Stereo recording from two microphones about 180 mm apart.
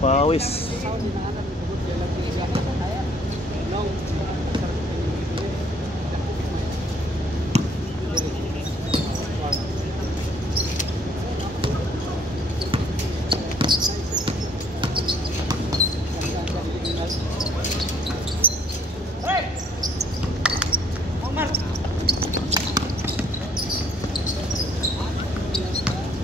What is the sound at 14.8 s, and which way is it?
Rodents, 25° right (ahead or behind).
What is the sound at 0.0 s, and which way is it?
Vehicle, 35° left (ahead or behind).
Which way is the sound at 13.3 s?
25° right (ahead or behind).